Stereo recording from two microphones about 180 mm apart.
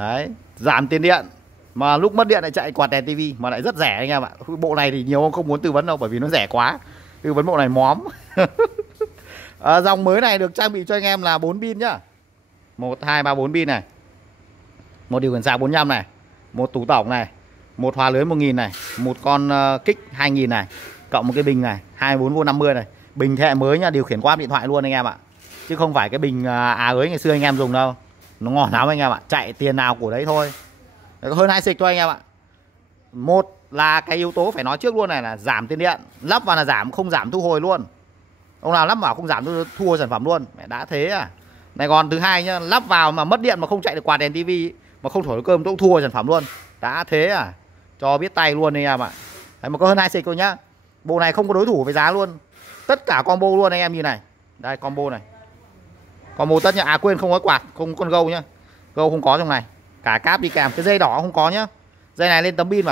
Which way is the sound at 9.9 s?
25° right (ahead or behind).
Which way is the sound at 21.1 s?
10° right (ahead or behind).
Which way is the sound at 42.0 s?
5° right (ahead or behind).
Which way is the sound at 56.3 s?
5° right (ahead or behind).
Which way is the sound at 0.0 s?
5° right (ahead or behind).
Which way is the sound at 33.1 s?
15° right (ahead or behind).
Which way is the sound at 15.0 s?
5° right (ahead or behind).